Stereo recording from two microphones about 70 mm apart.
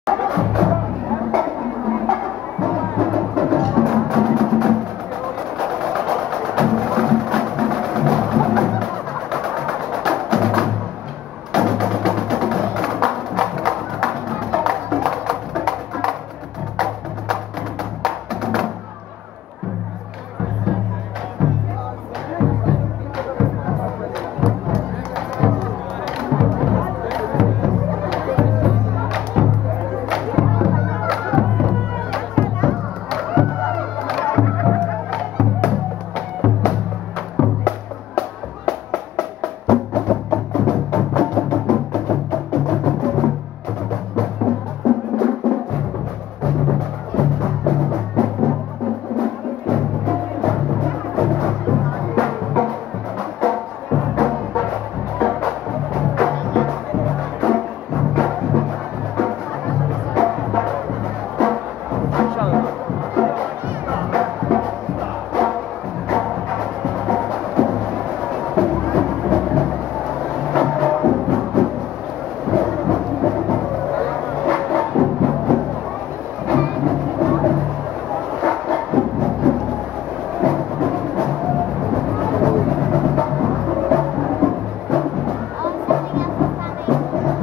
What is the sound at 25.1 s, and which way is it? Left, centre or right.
Music, centre.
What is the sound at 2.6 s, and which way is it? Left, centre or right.
Music, centre.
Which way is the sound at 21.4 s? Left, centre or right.
Centre.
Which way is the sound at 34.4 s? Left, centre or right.
Left.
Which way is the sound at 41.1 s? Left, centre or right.
Left.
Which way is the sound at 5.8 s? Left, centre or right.
Centre.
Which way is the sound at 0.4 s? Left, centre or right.
Centre.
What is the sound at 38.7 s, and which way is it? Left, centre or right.
Music, left.